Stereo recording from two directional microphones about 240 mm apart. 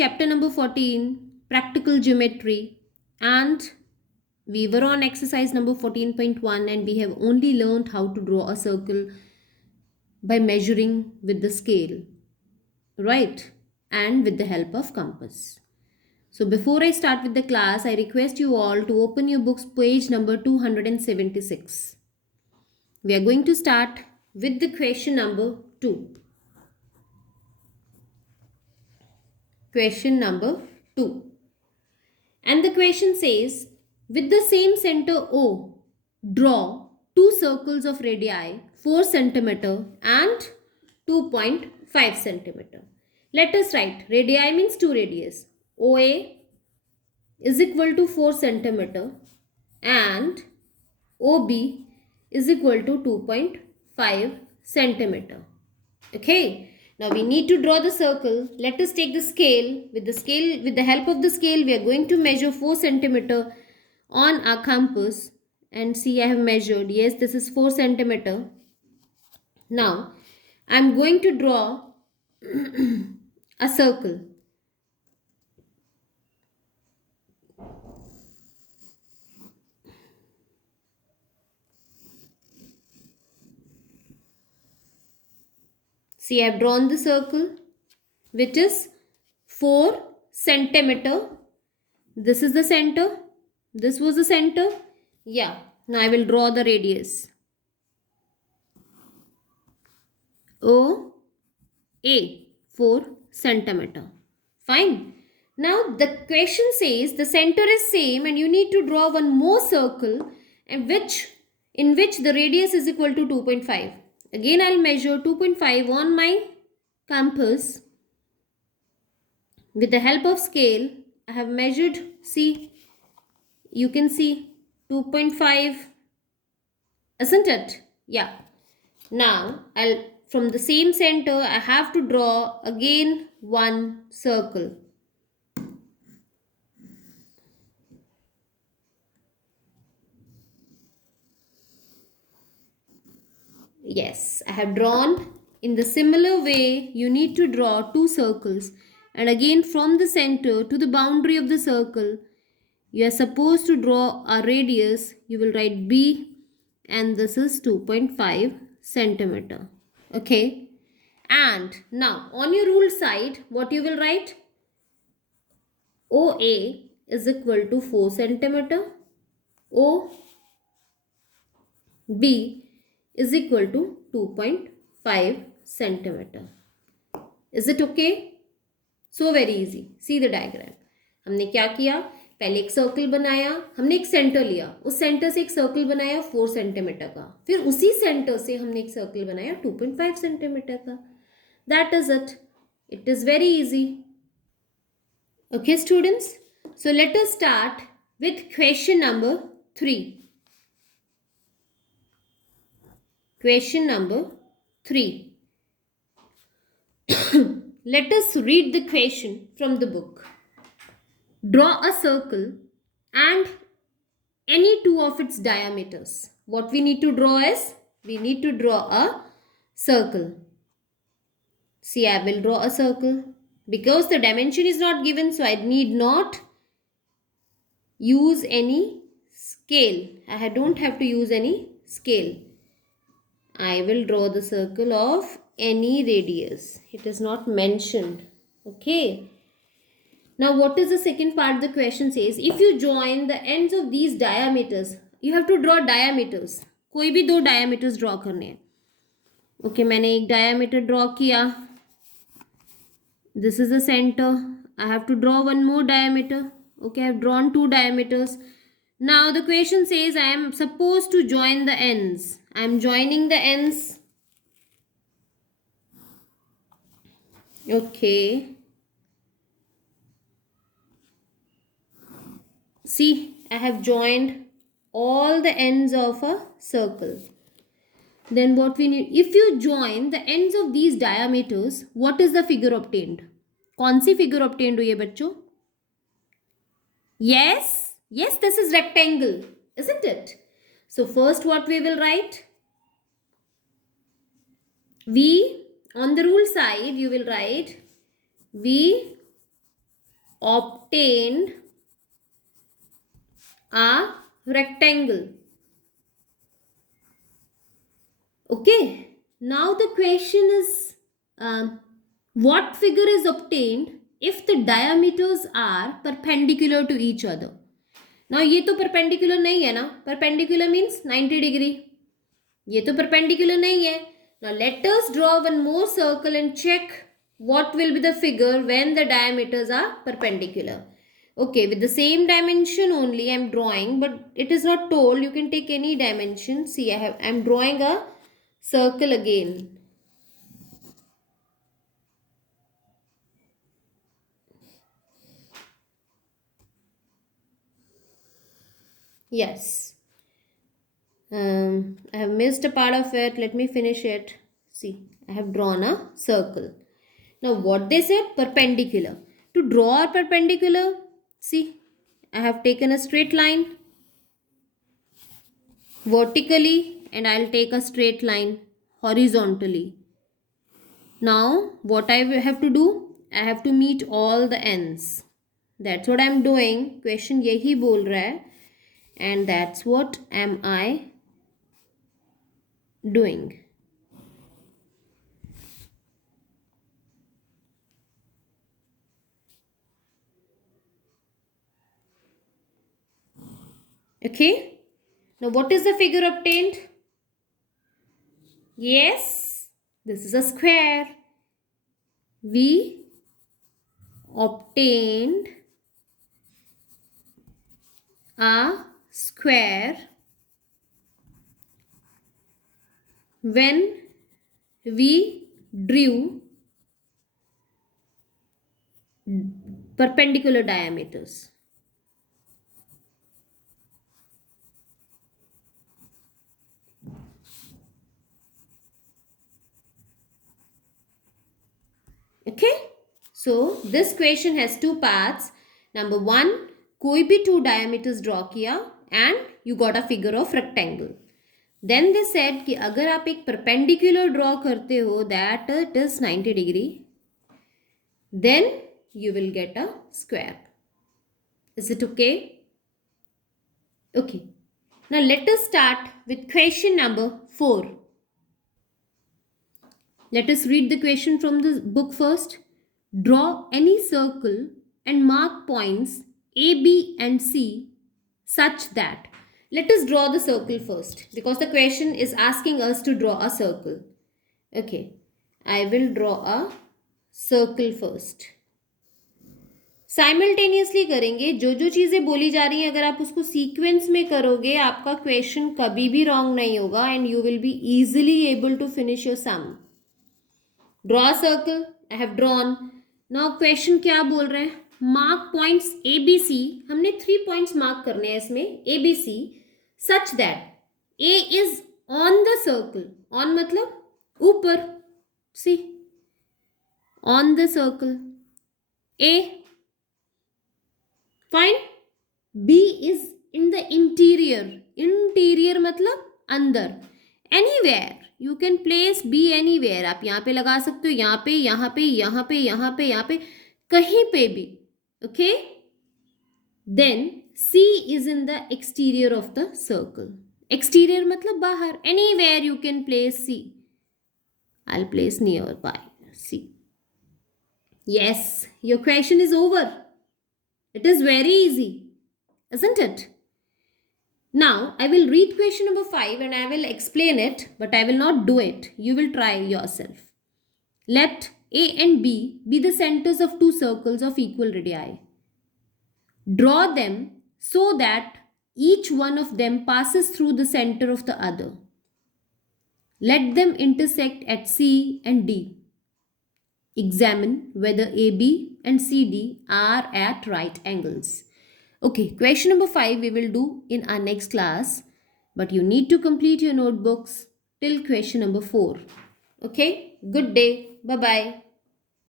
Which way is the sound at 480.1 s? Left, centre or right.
Left.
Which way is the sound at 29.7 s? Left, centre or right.
Left.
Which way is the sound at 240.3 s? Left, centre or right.
Left.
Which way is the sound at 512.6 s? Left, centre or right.
Left.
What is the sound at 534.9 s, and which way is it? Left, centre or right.
A woman's voice, left.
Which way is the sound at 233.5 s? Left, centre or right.
Left.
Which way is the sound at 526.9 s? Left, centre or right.
Left.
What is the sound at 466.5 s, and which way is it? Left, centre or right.
A woman's voice, left.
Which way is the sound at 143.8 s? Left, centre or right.
Left.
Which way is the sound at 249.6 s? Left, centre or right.
Left.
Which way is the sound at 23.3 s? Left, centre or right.
Left.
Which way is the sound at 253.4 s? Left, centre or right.
Left.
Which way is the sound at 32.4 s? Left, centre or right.
Left.